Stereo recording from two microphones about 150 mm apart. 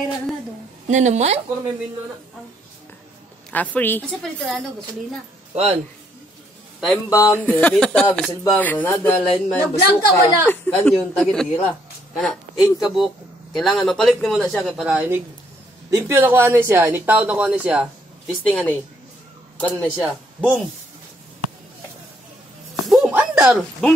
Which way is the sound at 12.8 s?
Centre (ahead or behind).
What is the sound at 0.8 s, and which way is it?
Speech, 50° right (ahead or behind).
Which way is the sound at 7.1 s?
25° left (ahead or behind).